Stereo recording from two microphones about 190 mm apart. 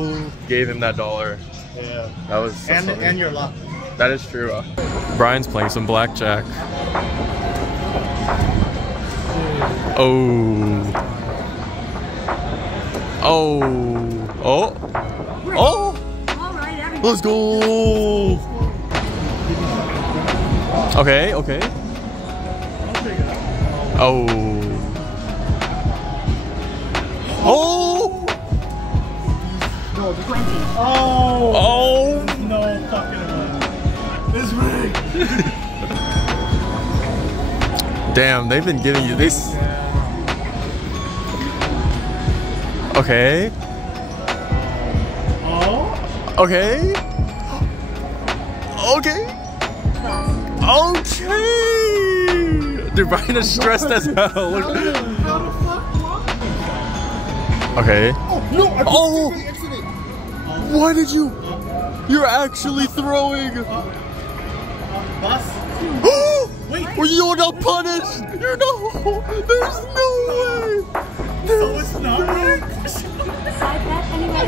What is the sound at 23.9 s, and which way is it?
Speech, 10° right (ahead or behind).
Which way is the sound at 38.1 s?
15° right (ahead or behind).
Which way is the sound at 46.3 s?
20° right (ahead or behind).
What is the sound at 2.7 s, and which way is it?
Speech, 20° left (ahead or behind).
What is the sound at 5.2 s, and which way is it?
Speech, 10° right (ahead or behind).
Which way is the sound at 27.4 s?
10° right (ahead or behind).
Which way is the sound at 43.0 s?
15° right (ahead or behind).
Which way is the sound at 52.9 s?
15° right (ahead or behind).